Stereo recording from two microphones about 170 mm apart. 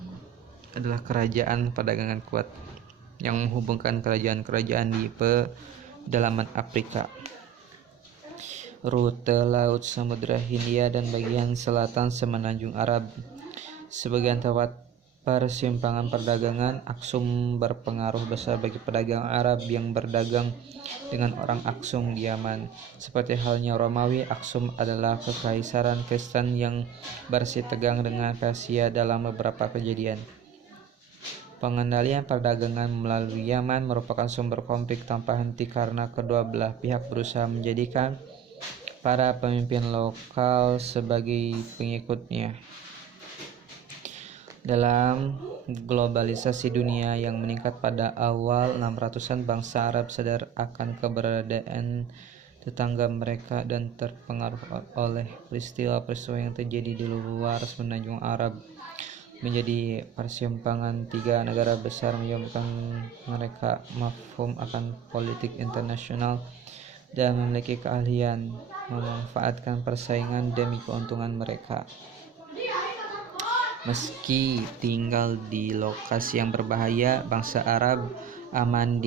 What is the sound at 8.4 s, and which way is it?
Speech, 45° right (ahead or behind).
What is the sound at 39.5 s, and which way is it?
Speech, 35° right (ahead or behind).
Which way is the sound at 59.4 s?
50° right (ahead or behind).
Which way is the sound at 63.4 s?
45° right (ahead or behind).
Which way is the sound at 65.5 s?
45° right (ahead or behind).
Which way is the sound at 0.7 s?
55° right (ahead or behind).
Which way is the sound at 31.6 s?
45° right (ahead or behind).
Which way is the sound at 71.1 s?
35° right (ahead or behind).